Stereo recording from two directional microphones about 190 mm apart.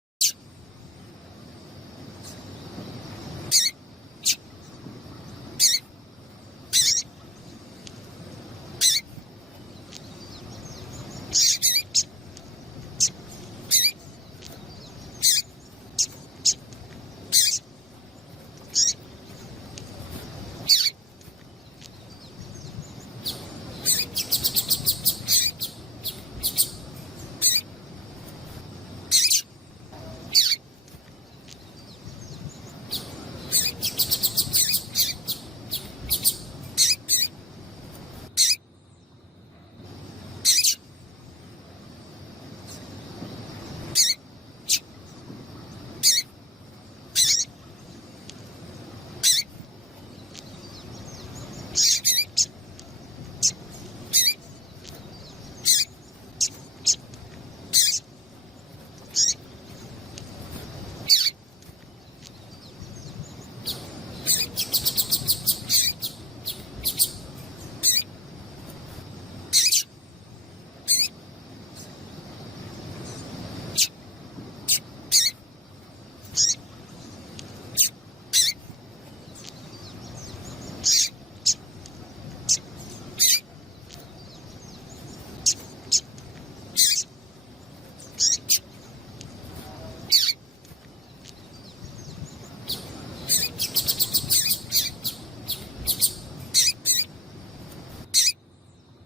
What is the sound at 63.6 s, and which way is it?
Chirp, centre (ahead or behind).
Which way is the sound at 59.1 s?
Centre (ahead or behind).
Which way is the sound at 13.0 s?
Centre (ahead or behind).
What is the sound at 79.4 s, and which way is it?
Owl, centre (ahead or behind).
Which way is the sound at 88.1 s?
Centre (ahead or behind).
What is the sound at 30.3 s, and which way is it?
Owl, 20° right (ahead or behind).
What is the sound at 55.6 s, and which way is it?
Bird, 20° left (ahead or behind).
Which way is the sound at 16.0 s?
Centre (ahead or behind).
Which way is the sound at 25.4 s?
Centre (ahead or behind).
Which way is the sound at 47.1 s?
Centre (ahead or behind).